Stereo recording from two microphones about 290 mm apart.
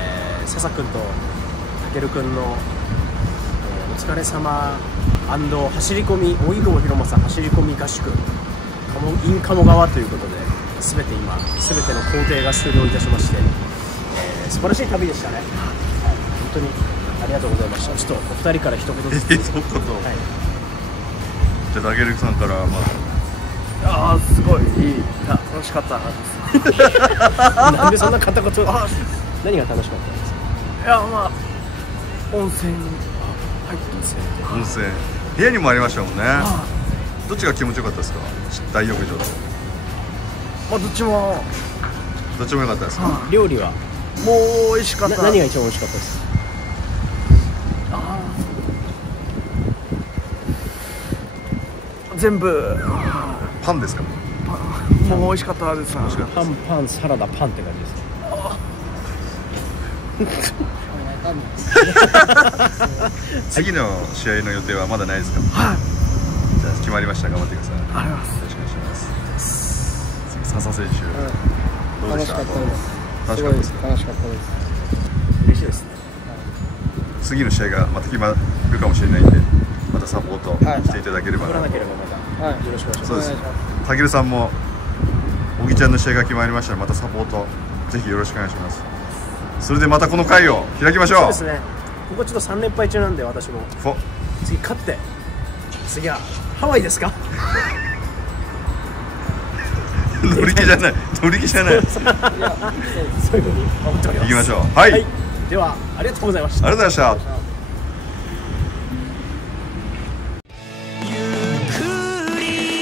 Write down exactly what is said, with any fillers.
えー、笹くんとたけるくんの、えー、お疲れ様&走り込み大井久保博正走り込み合宿 in 鴨川ということで、全て今全ての工程が終了いたしまして、えー、素晴らしい旅でしたね。はい、本当にありがとうございました。ちょっとお二人から一言ずつ。一言、はい、じゃあたけるさんから。まああーすごいいい楽しかったなんでそんな片言何が楽しかったんですか？いやまあ温泉入ってますね。温泉部屋にもありましたもんね。どっちが気持ちよかったですか？大浴場と。まあどっちもどっちも良かったですか？料理はもう美味しかった。何が一番美味しかったですか？あ全部パンですか？パンもう美味しかったです。パンパンサラダパンって感じです次の試合の予定はまだないですか？はい。じゃあ決まりました。頑張ってください。ありがとうございます。よろしくお願いします。次笹選手、うん、どうでした？楽しかったです。楽しかったです。楽しかったです。嬉しいですね。次の試合がまた決まるかもしれないんで、またサポートしていただければなと。はい、はい、よろしくお願いします。そうです。たけるさんも小木ちゃんの試合が決まりましたら、またサポートぜひよろしくお願いします。それでまたこの回を開きましょう。そうですね。ここちょっとさん連敗中なんで、私も次勝って、次はハワイですか？乗り気じゃない、乗り気じゃない。そういうふうに思っております。行きましょう。はい。はい、ではありがとうございました。ありがとうございました。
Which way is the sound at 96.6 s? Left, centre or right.
Centre.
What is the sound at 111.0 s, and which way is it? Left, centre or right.
Music, centre.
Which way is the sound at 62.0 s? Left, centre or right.
Left.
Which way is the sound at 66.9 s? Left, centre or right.
Centre.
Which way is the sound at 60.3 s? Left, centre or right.
Left.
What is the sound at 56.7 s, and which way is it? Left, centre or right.
Speech, left.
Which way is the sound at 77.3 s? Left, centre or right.
Centre.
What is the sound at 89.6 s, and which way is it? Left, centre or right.
Speech, centre.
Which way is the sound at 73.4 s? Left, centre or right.
Centre.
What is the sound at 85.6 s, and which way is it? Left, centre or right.
Speech, centre.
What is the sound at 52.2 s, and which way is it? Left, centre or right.
Speech, centre.